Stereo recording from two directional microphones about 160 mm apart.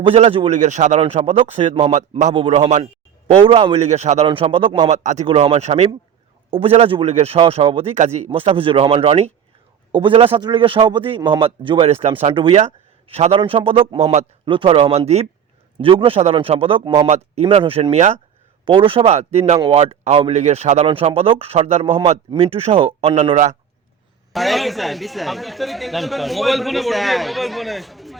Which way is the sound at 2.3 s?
35° right (ahead or behind).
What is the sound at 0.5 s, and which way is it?
A man's voice, 50° right (ahead or behind).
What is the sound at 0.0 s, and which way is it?
A man's voice, 35° right (ahead or behind).